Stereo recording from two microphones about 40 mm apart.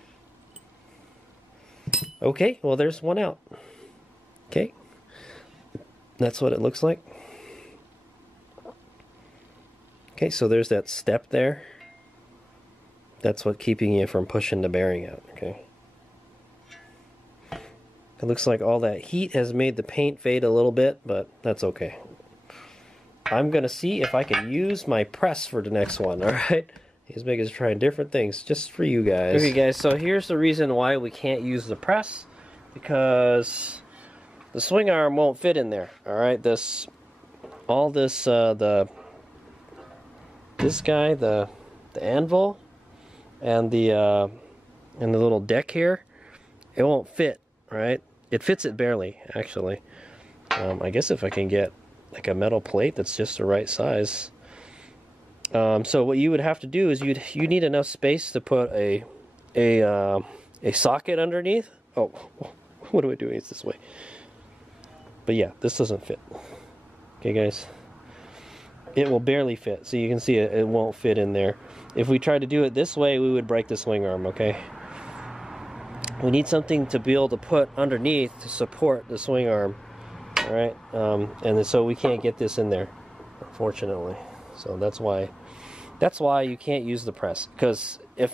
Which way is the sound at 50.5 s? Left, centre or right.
Centre.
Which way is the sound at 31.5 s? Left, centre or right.
Centre.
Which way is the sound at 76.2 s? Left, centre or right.
Right.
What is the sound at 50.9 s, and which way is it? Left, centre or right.
Speech, right.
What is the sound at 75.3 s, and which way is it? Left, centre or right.
Vehicle, centre.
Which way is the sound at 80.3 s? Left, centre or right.
Centre.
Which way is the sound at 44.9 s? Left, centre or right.
Right.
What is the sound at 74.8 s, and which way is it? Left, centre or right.
Vehicle, right.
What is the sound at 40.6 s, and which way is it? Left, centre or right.
A man's voice, right.